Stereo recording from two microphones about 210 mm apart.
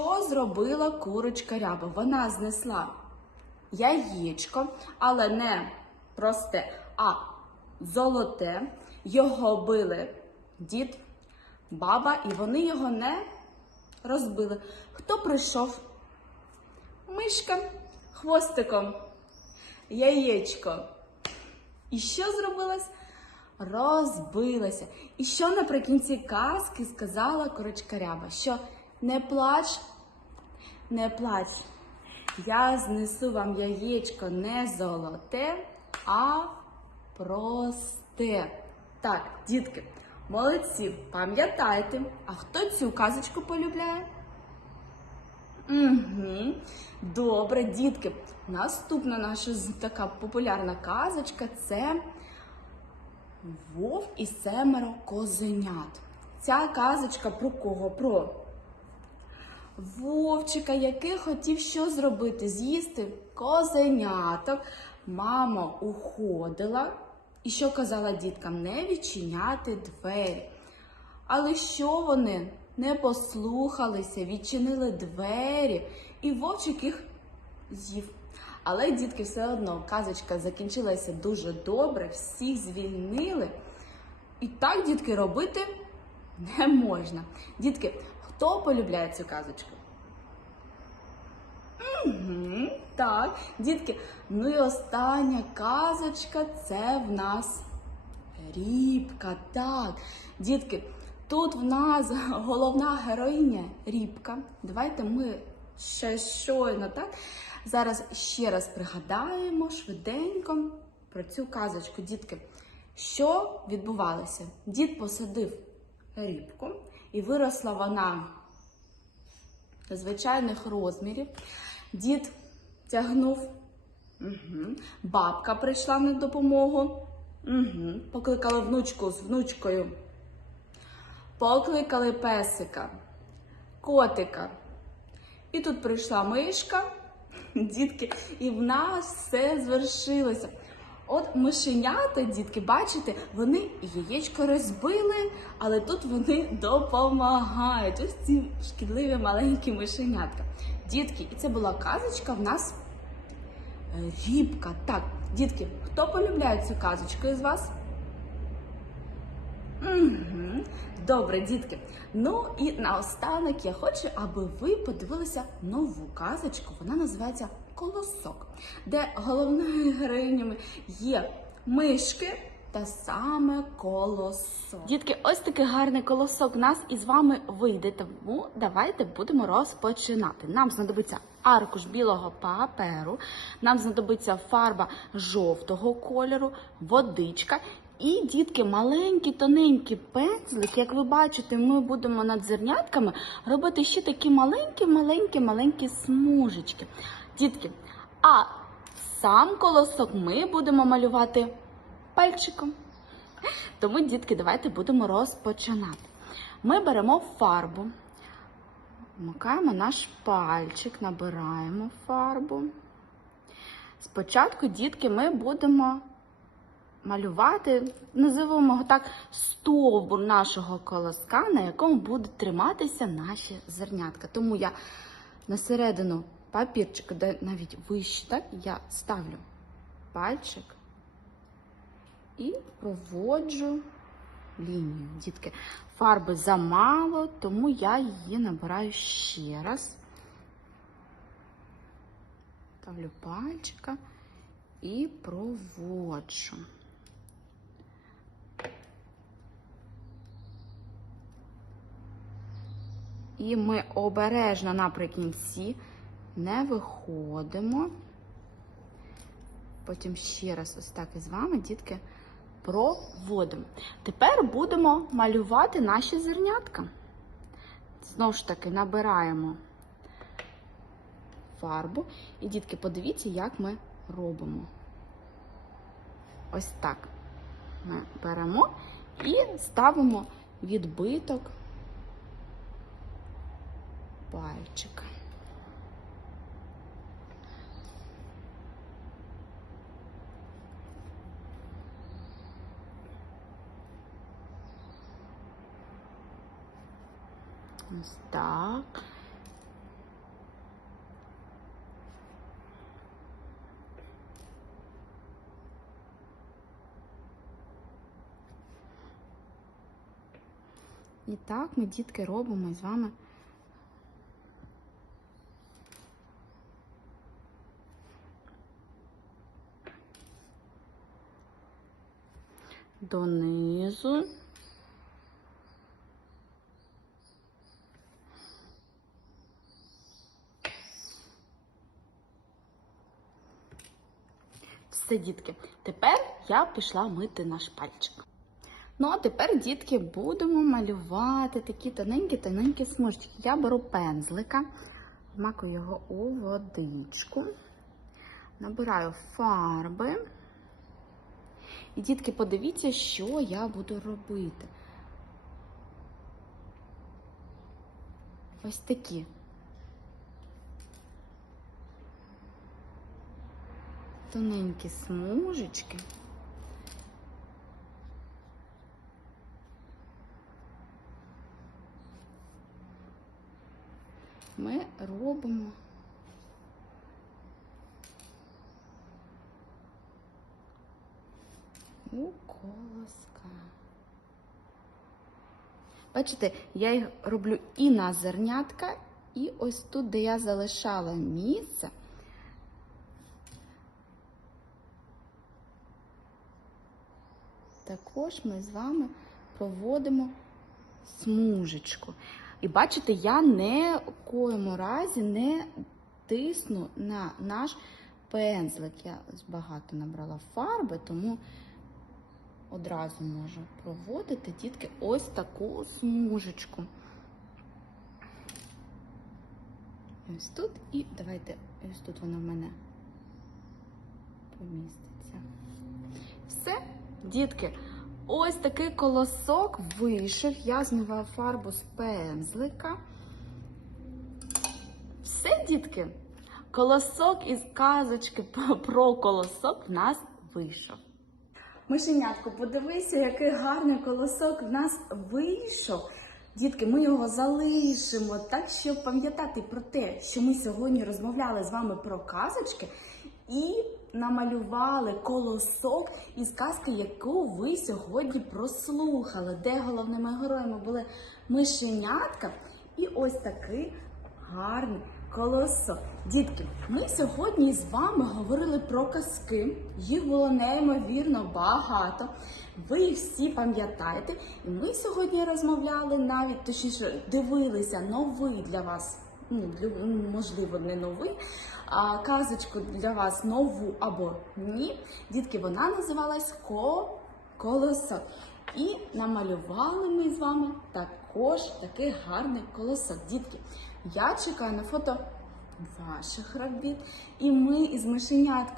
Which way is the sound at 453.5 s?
15° left (ahead or behind).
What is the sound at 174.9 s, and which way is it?
A woman's voice, 25° right (ahead or behind).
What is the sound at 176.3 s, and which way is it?
Speech, 60° right (ahead or behind).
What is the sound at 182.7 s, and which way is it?
Speech, 65° right (ahead or behind).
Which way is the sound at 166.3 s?
15° left (ahead or behind).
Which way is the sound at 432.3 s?
20° right (ahead or behind).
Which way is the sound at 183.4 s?
25° right (ahead or behind).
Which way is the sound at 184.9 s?
65° right (ahead or behind).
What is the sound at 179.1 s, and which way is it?
A woman's voice, 20° right (ahead or behind).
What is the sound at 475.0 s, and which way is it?
A woman's voice, 15° left (ahead or behind).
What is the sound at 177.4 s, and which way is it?
Speech, 60° right (ahead or behind).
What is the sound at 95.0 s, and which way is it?
A woman's voice, 15° left (ahead or behind).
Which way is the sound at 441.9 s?
15° left (ahead or behind).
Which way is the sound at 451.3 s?
10° left (ahead or behind).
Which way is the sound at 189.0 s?
65° right (ahead or behind).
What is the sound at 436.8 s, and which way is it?
A woman's voice, 20° right (ahead or behind).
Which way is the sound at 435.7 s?
60° right (ahead or behind).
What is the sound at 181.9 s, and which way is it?
A woman's voice, 20° right (ahead or behind).